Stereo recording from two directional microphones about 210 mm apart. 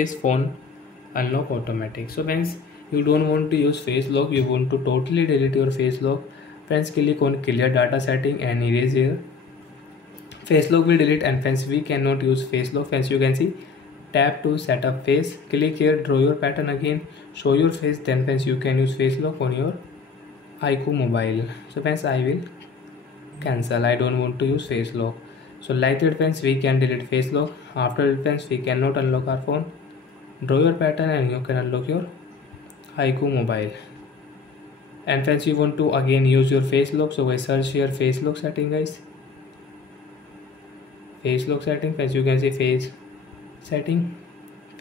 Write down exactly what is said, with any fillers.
this phone unlock automatic. So friends, you don't want to use face lock, you want to totally delete your face lock. Friends, click on clear data setting and erase here. Face lock will delete, and friends, we cannot use face lock. Friends, you can see tap to set up face, click here, draw your pattern again, show your face, then friends you can use face lock on your iQOO mobile. So friends, I will cancel, I don't want to use face lock. So like that friends, we can delete face lock. After that friends, we cannot unlock our phone. Draw your pattern and you can unlock your iQOO mobile. And friends, you want to again use your face lock, so guys search here face lock setting, guys, face lock setting. Friends, you can see face setting,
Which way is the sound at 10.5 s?
55° left (ahead or behind).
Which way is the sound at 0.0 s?
35° left (ahead or behind).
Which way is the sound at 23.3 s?
55° left (ahead or behind).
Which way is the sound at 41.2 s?
55° left (ahead or behind).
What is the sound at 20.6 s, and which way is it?
Speech, 55° left (ahead or behind).